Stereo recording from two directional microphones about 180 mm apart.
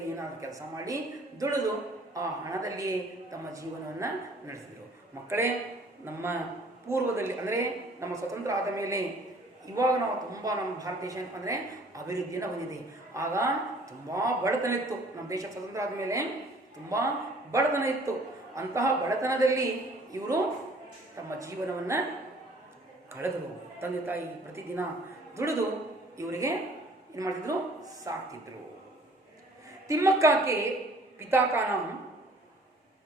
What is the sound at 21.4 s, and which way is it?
A woman's voice, 15° right (ahead or behind).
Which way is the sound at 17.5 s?
15° right (ahead or behind).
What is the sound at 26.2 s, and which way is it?
A woman's voice, 15° right (ahead or behind).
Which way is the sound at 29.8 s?
15° right (ahead or behind).